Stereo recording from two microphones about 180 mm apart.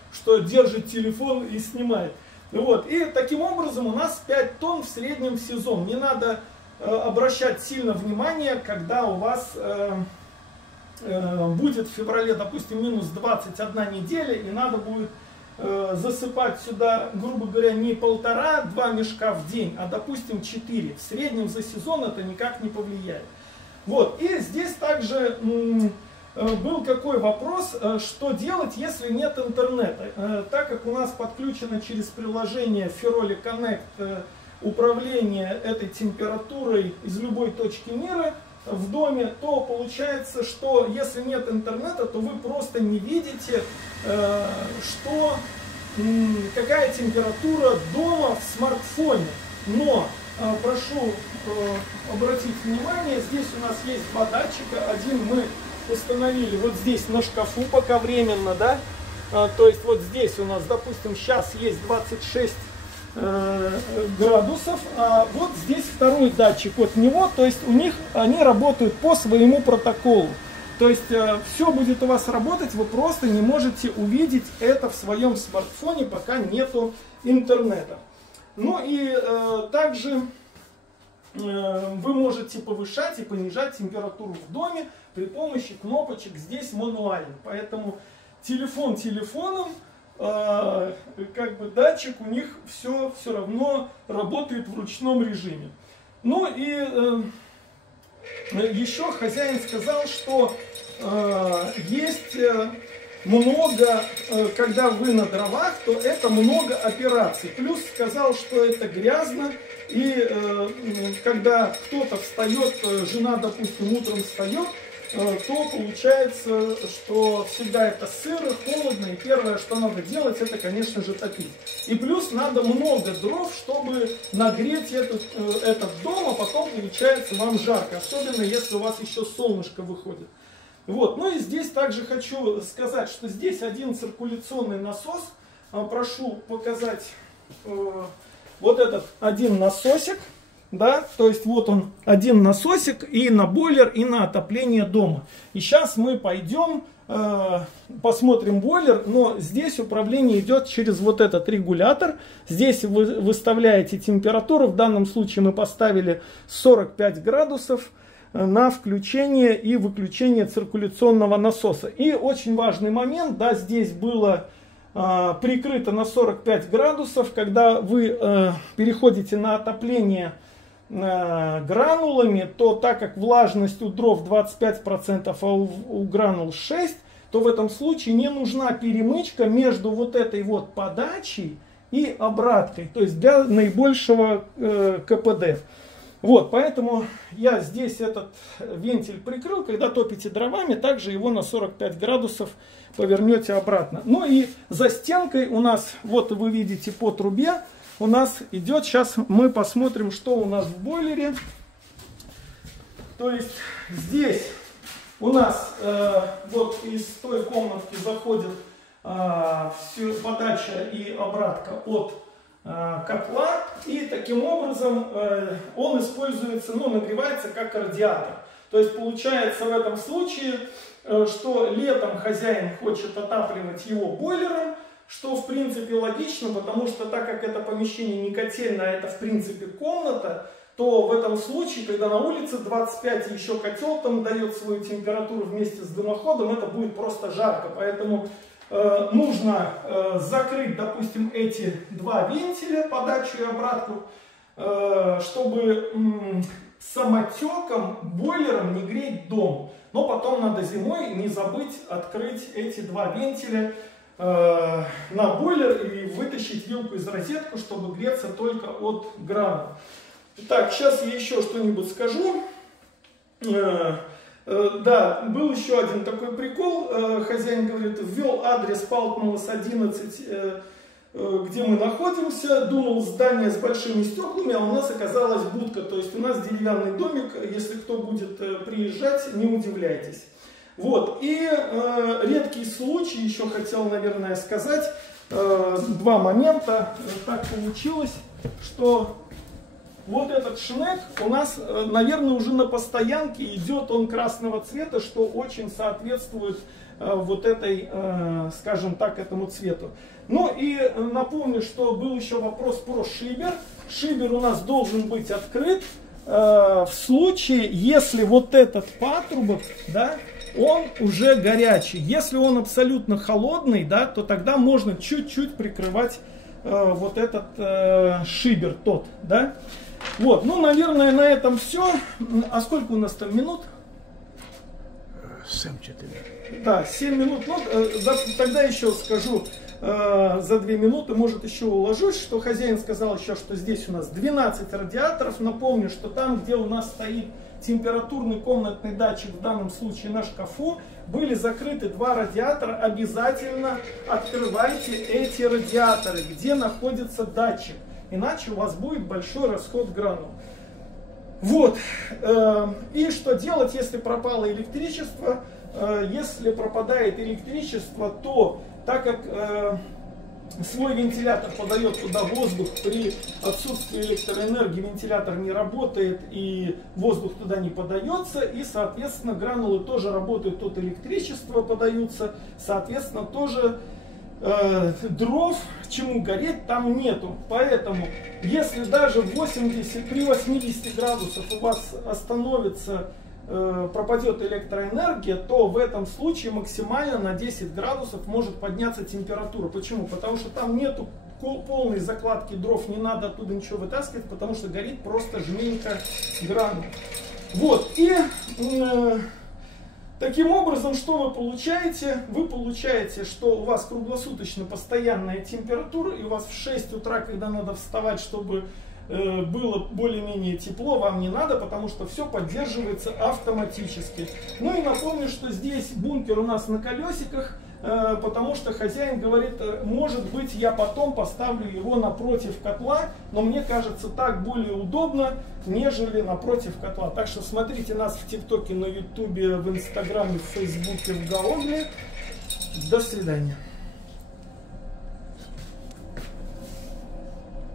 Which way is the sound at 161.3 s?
5° left (ahead or behind).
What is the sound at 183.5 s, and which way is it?
Speech, 40° left (ahead or behind).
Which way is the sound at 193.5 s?
15° left (ahead or behind).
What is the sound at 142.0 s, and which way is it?
Speech, 60° left (ahead or behind).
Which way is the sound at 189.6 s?
35° left (ahead or behind).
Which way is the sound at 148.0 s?
35° left (ahead or behind).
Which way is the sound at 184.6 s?
20° left (ahead or behind).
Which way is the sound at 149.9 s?
40° left (ahead or behind).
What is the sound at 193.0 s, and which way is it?
Speech, 25° left (ahead or behind).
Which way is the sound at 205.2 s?
25° left (ahead or behind).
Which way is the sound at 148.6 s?
70° left (ahead or behind).